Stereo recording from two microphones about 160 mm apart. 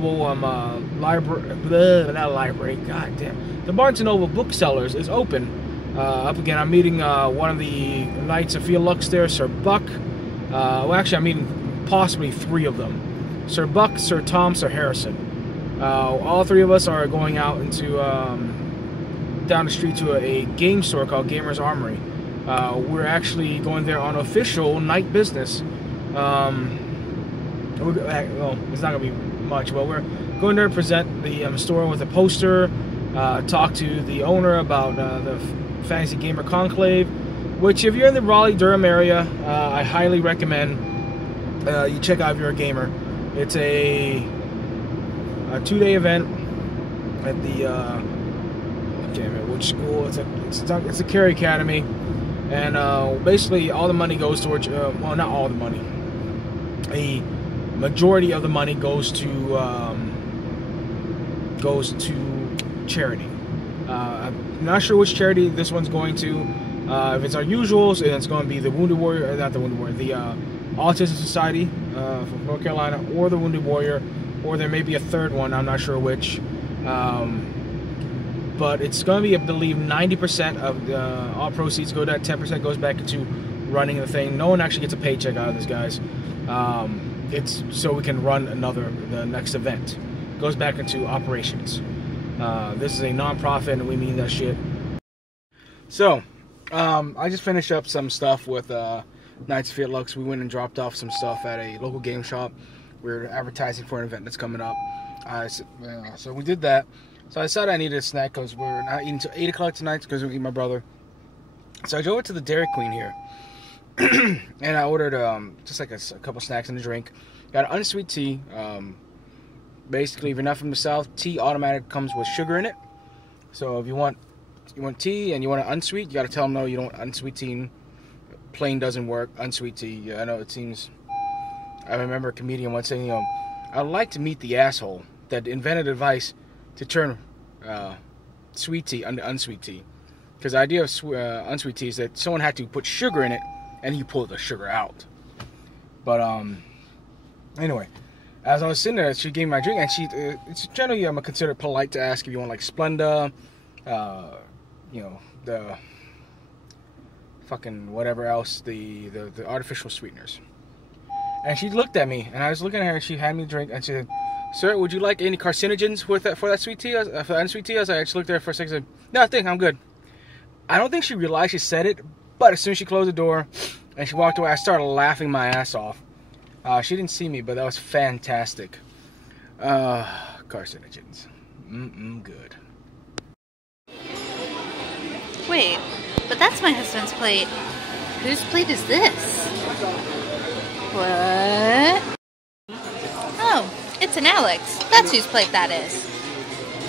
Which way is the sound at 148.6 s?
5° left (ahead or behind).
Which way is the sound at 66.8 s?
5° right (ahead or behind).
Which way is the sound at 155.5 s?
5° left (ahead or behind).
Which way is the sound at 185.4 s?
15° left (ahead or behind).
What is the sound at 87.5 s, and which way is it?
A man's voice, centre (ahead or behind).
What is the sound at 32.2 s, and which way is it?
Speech, 5° right (ahead or behind).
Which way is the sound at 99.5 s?
5° right (ahead or behind).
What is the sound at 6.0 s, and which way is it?
Speech, 5° right (ahead or behind).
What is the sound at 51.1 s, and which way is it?
Speech, centre (ahead or behind).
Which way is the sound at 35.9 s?
5° right (ahead or behind).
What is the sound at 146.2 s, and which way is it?
Speech, 20° left (ahead or behind).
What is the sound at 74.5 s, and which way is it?
Speech, 5° right (ahead or behind).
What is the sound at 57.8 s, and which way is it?
Speech, 5° right (ahead or behind).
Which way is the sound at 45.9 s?
Centre (ahead or behind).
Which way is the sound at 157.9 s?
10° left (ahead or behind).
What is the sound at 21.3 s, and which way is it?
Speech, centre (ahead or behind).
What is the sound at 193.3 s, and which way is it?
Speech, centre (ahead or behind).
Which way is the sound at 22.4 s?
5° right (ahead or behind).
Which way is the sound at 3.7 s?
5° right (ahead or behind).